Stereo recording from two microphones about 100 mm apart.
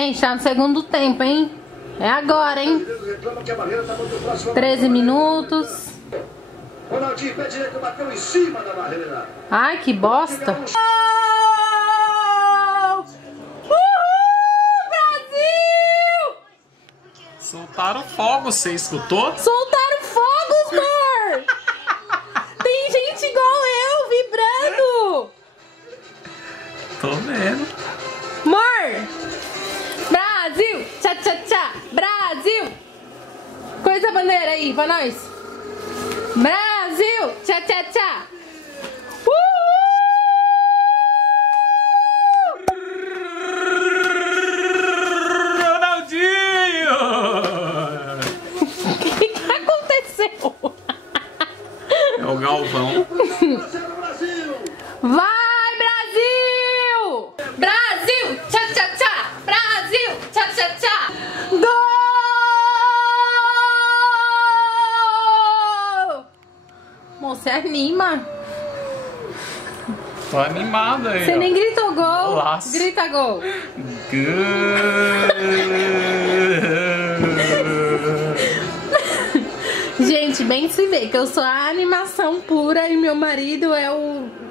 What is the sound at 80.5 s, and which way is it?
A woman's voice, 35° left (ahead or behind).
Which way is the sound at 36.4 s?
40° left (ahead or behind).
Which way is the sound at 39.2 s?
70° left (ahead or behind).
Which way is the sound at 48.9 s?
50° left (ahead or behind).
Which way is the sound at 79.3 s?
35° left (ahead or behind).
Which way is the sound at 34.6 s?
50° left (ahead or behind).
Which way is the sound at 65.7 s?
15° left (ahead or behind).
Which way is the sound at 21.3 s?
Centre (ahead or behind).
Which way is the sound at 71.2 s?
15° left (ahead or behind).